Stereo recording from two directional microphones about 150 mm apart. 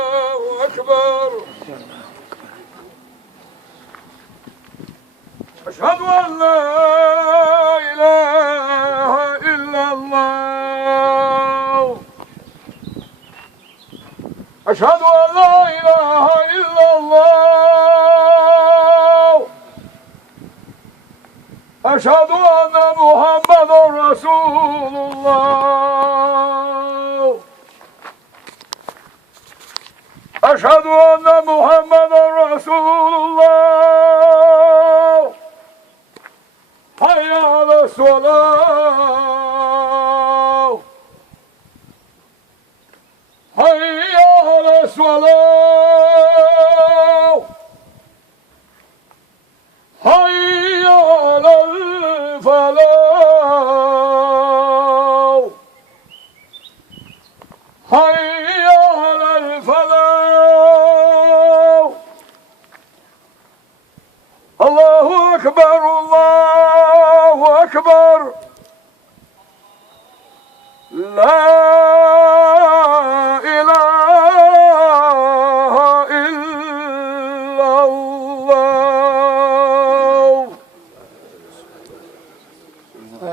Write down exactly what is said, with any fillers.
الله أكبر أشهد أن لا إله إلا الله أشهد أن لا إله إلا الله أشهد أن محمد رسول الله أشهد أن محمد رسول الله حي على الصلاة حي على الصلاة حي على الفلاح حي على الفلاح الله أكبر الله أكبر لا إله إلا الله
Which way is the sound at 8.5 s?
25° right (ahead or behind).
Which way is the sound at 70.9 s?
10° right (ahead or behind).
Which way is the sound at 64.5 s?
15° right (ahead or behind).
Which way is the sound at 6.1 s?
15° right (ahead or behind).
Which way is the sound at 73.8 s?
10° right (ahead or behind).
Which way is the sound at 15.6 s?
40° right (ahead or behind).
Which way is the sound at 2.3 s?
40° right (ahead or behind).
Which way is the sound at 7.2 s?
20° right (ahead or behind).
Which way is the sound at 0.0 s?
50° right (ahead or behind).